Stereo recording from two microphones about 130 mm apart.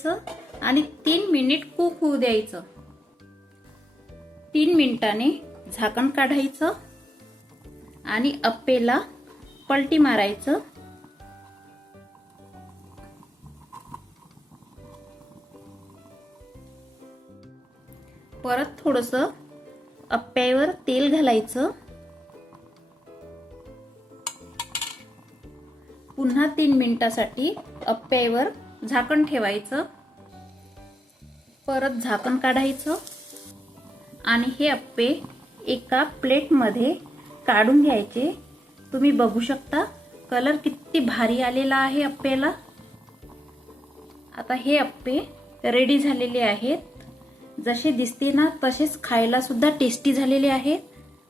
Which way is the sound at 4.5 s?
Centre (ahead or behind).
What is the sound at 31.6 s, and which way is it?
A woman's voice, centre (ahead or behind).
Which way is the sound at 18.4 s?
Centre (ahead or behind).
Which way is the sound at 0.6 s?
20° left (ahead or behind).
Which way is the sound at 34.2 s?
5° right (ahead or behind).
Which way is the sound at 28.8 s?
Centre (ahead or behind).